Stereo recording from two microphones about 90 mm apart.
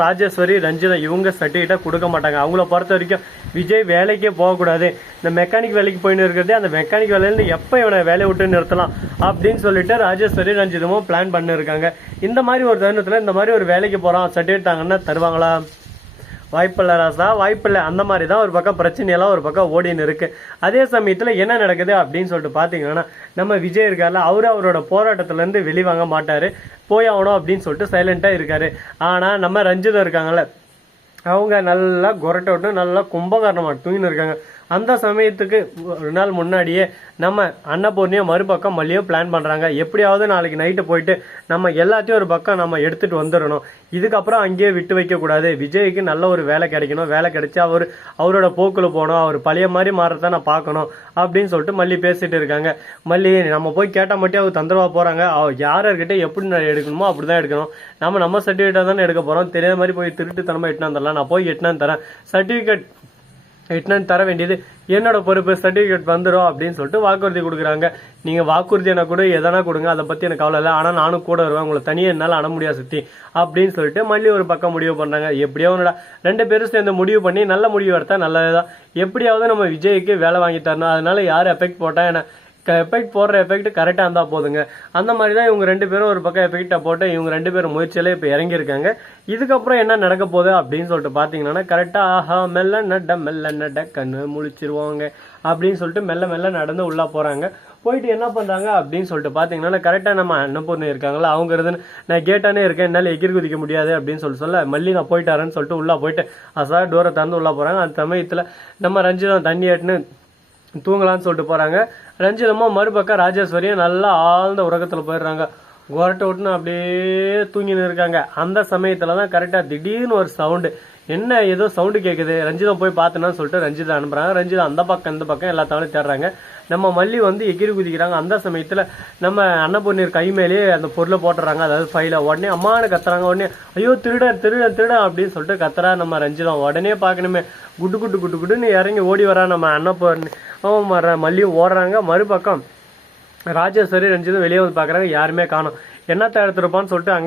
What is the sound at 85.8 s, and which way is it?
Speech, 35° right (ahead or behind).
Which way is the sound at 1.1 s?
10° left (ahead or behind).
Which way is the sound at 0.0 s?
10° right (ahead or behind).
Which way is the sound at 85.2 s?
60° right (ahead or behind).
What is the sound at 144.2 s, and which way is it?
Speech, 20° right (ahead or behind).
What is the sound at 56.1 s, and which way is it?
Speech, centre (ahead or behind).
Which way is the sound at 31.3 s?
30° right (ahead or behind).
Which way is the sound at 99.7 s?
20° right (ahead or behind).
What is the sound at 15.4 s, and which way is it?
Speech, 20° right (ahead or behind).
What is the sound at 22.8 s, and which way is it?
Speech, 10° right (ahead or behind).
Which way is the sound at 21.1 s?
5° right (ahead or behind).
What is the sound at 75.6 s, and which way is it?
Speech, 5° right (ahead or behind).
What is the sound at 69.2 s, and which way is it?
A man's voice, 20° right (ahead or behind).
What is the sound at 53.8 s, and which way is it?
Speech, 50° right (ahead or behind).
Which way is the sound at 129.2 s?
20° right (ahead or behind).